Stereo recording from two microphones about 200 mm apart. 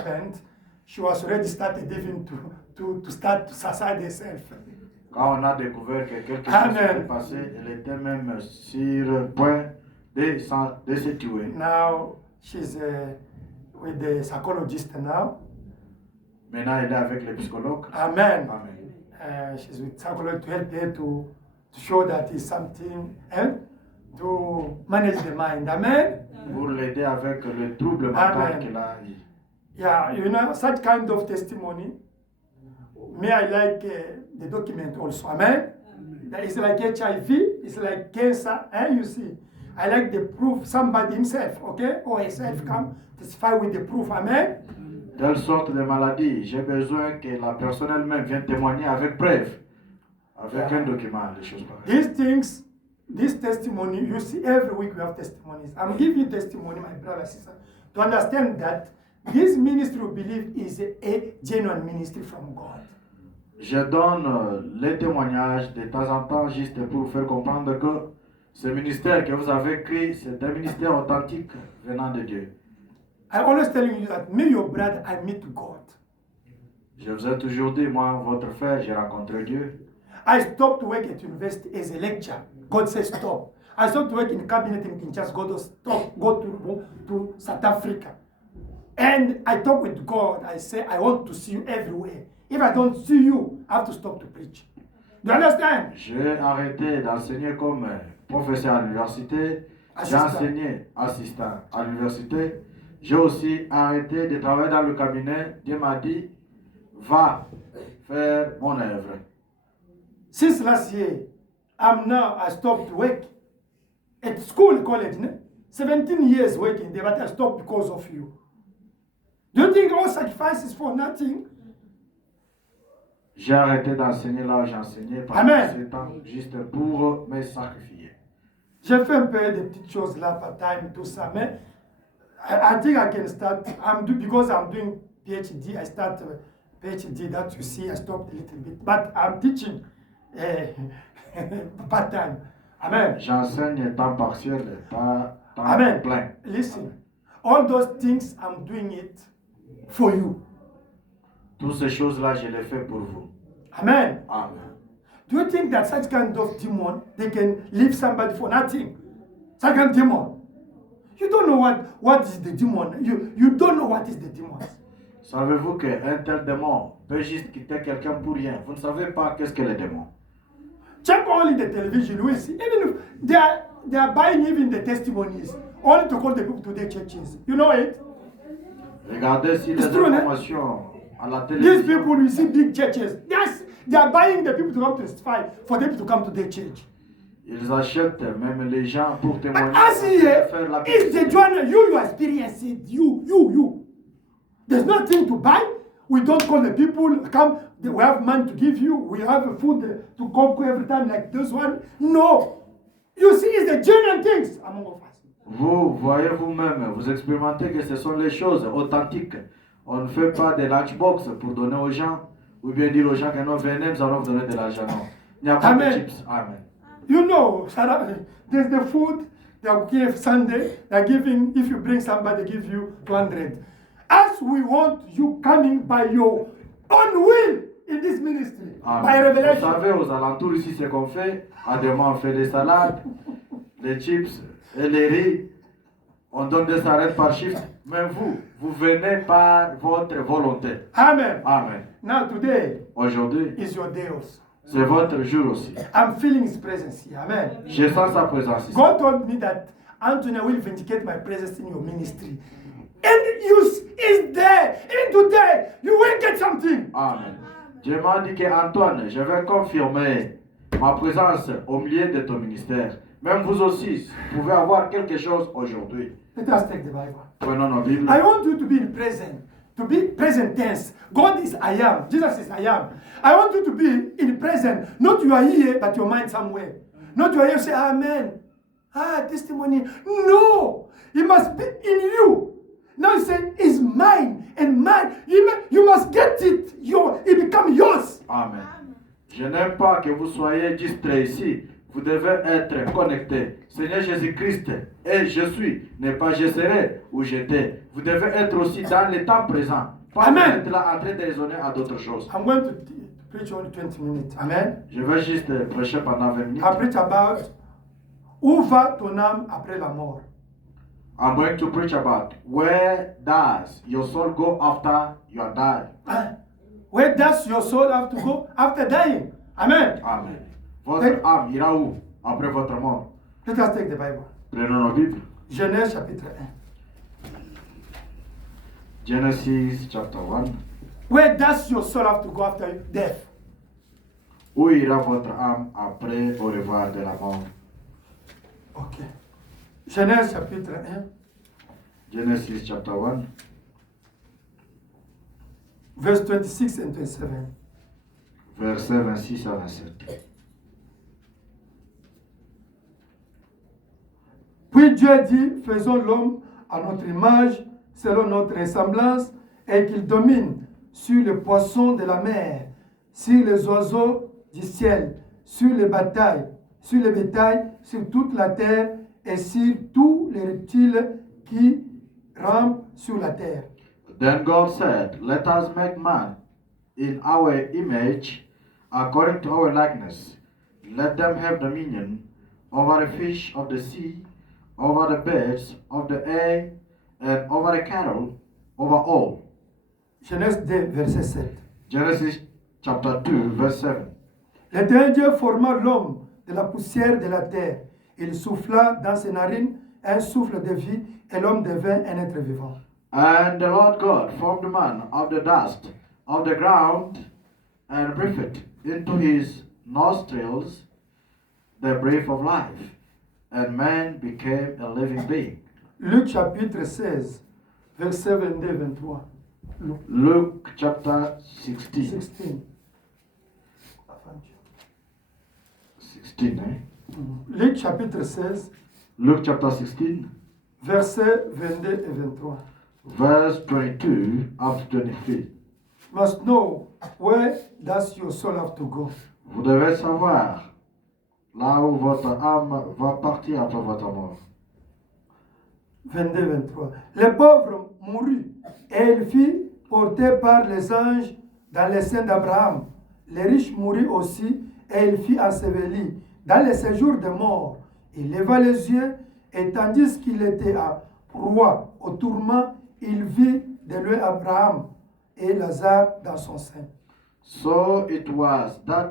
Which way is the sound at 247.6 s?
30° left (ahead or behind).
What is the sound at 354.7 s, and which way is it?
Speech, centre (ahead or behind).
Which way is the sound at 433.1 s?
30° left (ahead or behind).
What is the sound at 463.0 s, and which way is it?
Speech, centre (ahead or behind).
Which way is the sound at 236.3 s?
30° left (ahead or behind).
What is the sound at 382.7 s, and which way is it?
A man's voice, 30° left (ahead or behind).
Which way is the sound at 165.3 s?
30° left (ahead or behind).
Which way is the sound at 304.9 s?
30° left (ahead or behind).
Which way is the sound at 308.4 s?
Centre (ahead or behind).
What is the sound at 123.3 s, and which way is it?
A man's voice, 30° left (ahead or behind).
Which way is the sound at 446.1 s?
30° left (ahead or behind).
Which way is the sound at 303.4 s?
Centre (ahead or behind).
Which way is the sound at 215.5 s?
Centre (ahead or behind).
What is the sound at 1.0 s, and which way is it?
A woman's voice, centre (ahead or behind).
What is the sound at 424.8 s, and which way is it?
Drawer open or close, 25° right (ahead or behind).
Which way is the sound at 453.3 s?
Centre (ahead or behind).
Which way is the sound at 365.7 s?
Centre (ahead or behind).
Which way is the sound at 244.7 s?
30° left (ahead or behind).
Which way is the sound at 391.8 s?
30° left (ahead or behind).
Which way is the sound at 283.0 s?
Centre (ahead or behind).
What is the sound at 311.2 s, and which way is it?
Speech, 30° left (ahead or behind).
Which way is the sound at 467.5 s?
30° left (ahead or behind).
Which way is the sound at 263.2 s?
30° left (ahead or behind).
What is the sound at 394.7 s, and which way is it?
A man's voice, centre (ahead or behind).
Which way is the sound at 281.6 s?
Centre (ahead or behind).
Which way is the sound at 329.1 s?
30° left (ahead or behind).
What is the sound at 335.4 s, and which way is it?
Speech, 30° left (ahead or behind).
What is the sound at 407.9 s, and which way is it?
Speech, 30° left (ahead or behind).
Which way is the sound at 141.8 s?
Centre (ahead or behind).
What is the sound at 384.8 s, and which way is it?
A man's voice, 30° left (ahead or behind).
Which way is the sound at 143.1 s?
30° left (ahead or behind).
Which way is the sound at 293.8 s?
30° left (ahead or behind).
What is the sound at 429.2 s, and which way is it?
Speech, 30° left (ahead or behind).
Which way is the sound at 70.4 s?
30° left (ahead or behind).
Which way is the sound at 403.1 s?
30° left (ahead or behind).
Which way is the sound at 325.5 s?
Centre (ahead or behind).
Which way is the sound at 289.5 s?
30° left (ahead or behind).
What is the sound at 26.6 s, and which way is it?
Speech, 30° left (ahead or behind).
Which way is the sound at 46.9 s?
30° left (ahead or behind).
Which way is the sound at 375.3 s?
30° left (ahead or behind).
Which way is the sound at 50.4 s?
30° left (ahead or behind).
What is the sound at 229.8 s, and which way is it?
Speech, 30° left (ahead or behind).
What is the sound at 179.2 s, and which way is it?
A man's voice, 30° left (ahead or behind).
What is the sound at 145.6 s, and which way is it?
Speech, centre (ahead or behind).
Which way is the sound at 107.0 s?
30° left (ahead or behind).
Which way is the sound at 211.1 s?
30° left (ahead or behind).